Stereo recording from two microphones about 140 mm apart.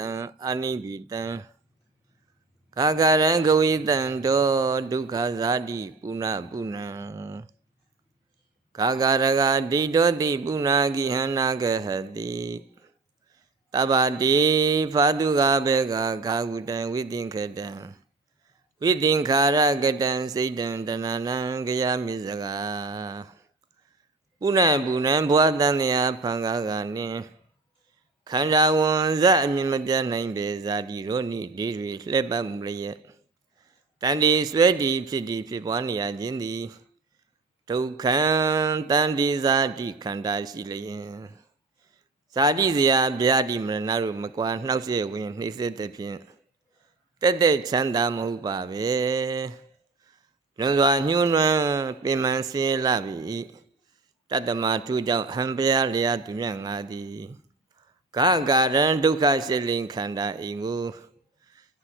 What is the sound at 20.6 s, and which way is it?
Speech, 25° right (ahead or behind).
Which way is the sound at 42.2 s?
30° right (ahead or behind).